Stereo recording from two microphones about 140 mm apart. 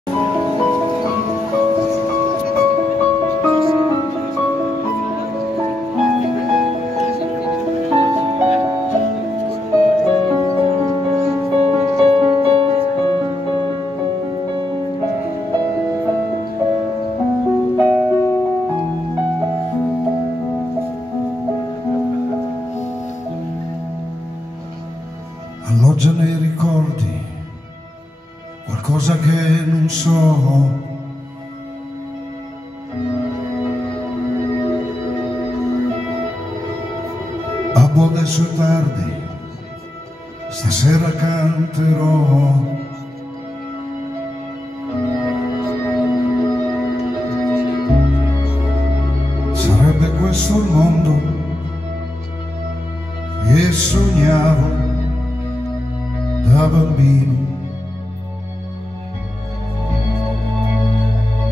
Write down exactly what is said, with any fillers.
Alloggia nei ricordi qualcosa che non so. Babbo, adesso è tardi, stasera canterò. Sarebbe questo il mondo che sognavo da bambino.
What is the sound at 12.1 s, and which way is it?
Music, 40° right (ahead or behind).